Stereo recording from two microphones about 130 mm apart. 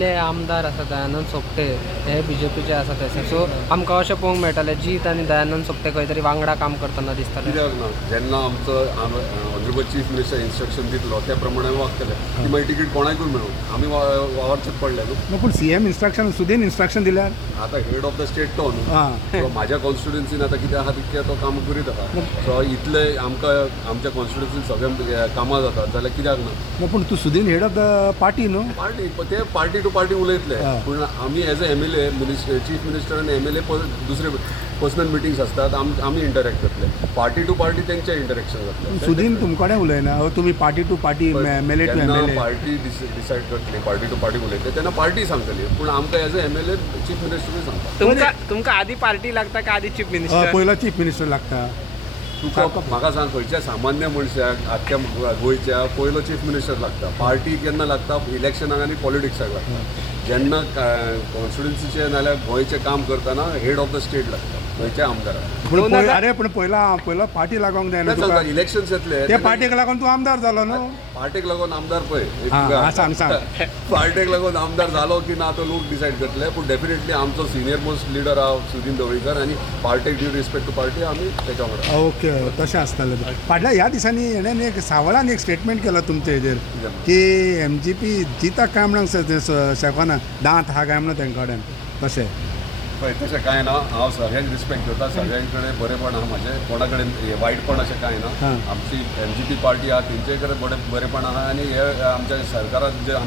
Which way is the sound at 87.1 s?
80° left.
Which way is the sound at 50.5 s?
60° left (ahead or behind).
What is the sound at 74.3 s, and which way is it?
A man's voice, 45° right (ahead or behind).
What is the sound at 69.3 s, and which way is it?
Speech, 65° left (ahead or behind).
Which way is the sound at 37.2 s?
35° right (ahead or behind).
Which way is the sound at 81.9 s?
65° left (ahead or behind).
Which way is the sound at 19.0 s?
50° left (ahead or behind).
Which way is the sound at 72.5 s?
55° left (ahead or behind).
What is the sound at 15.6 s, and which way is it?
Speech, 60° left (ahead or behind).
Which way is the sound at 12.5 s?
45° right (ahead or behind).